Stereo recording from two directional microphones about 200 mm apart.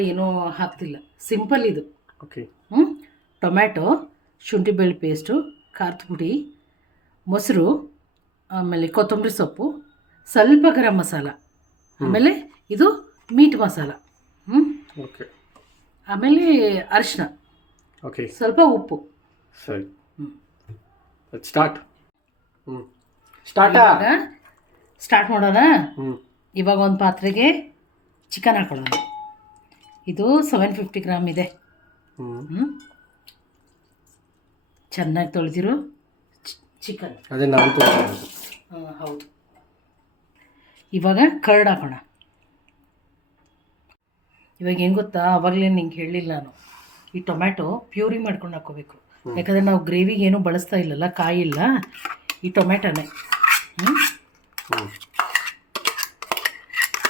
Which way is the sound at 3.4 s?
50° right (ahead or behind).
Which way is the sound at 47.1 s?
45° right (ahead or behind).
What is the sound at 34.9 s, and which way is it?
A woman's voice, 50° left (ahead or behind).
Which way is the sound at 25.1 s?
45° left (ahead or behind).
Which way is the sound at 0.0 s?
45° right (ahead or behind).